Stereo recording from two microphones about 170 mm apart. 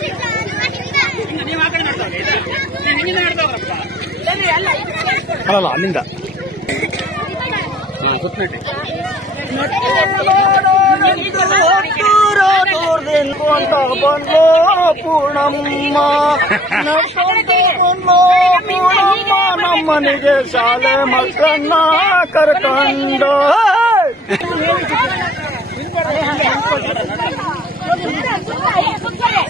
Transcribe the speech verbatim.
ಅಲ್ಲ ಅಲ್ಲಿಂದ ಬಂದ್ಲೋ ಪೂರ್ಣಮ್ಮ ಪೂರ್ಣಮ್ಮ ನಮ್ಮನಿಗೆ ಶಾಲೆ ಮಕ್ಕಳನ್ನ ಕರ್ಕೊಂಡು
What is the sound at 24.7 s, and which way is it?
Speech, 20° right (ahead or behind).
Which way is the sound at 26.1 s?
Centre (ahead or behind).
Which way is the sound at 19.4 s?
10° left (ahead or behind).